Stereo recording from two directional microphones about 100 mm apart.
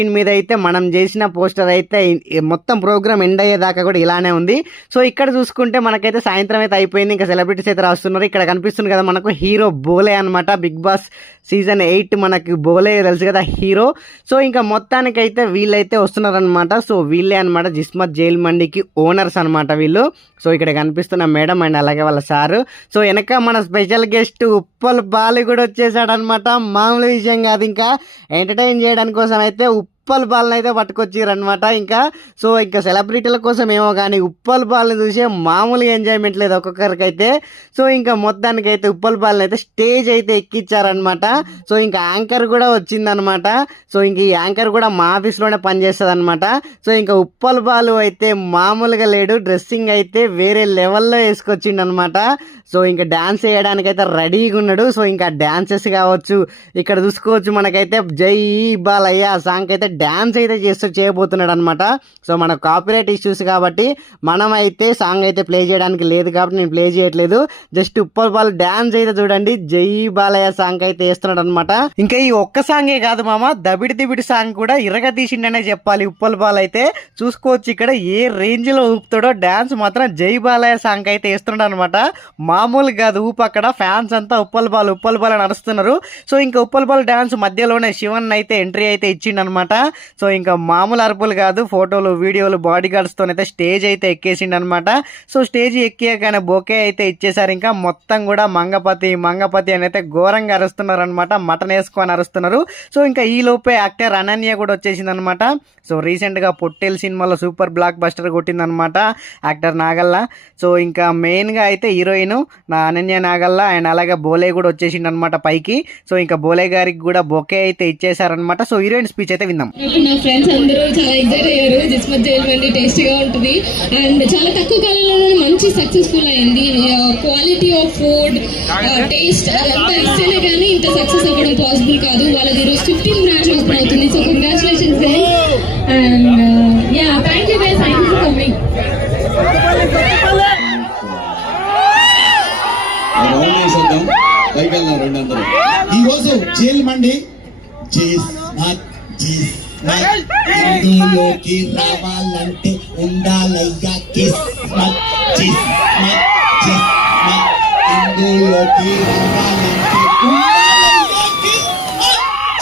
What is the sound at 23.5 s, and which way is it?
Speech, 20° right (ahead or behind).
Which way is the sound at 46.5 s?
30° right (ahead or behind).